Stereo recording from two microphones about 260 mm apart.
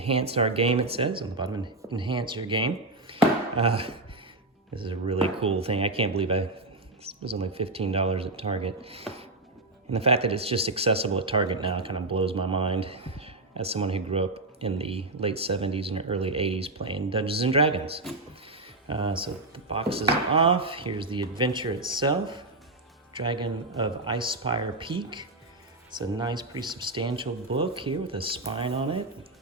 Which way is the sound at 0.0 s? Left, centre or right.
Right.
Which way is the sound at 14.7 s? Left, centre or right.
Right.